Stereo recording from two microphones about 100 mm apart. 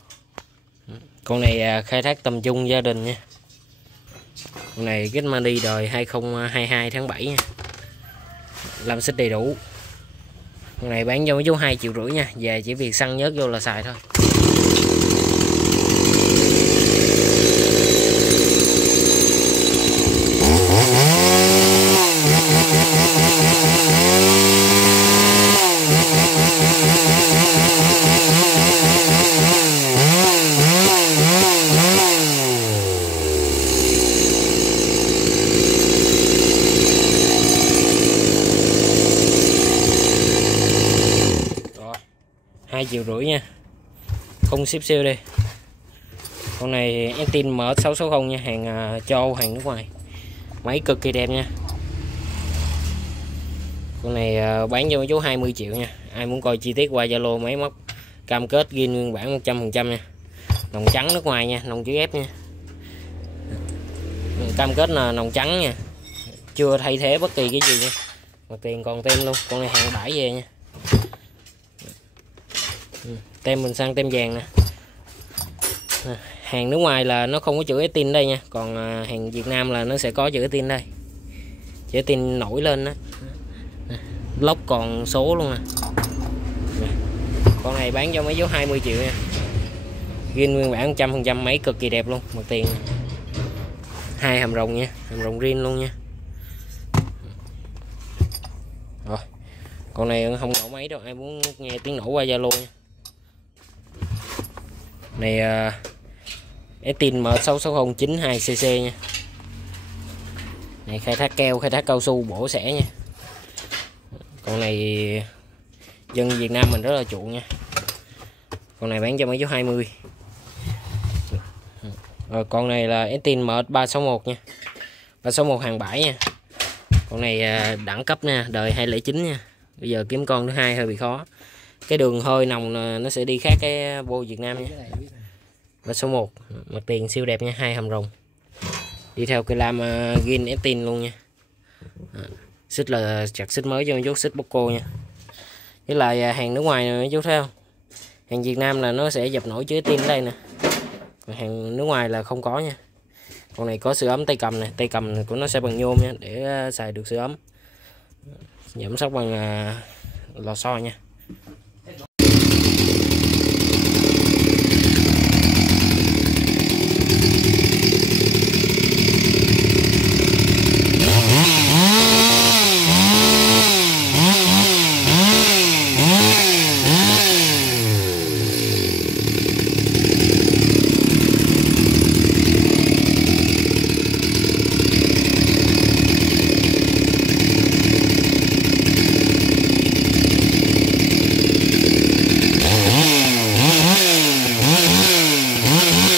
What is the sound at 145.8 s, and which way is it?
Speech, 5° left (ahead or behind).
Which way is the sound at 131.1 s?
Centre (ahead or behind).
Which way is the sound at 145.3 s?
15° left (ahead or behind).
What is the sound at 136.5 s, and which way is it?
Speech, 10° right (ahead or behind).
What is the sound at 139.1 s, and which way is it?
Speech, 10° left (ahead or behind).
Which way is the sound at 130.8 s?
15° left (ahead or behind).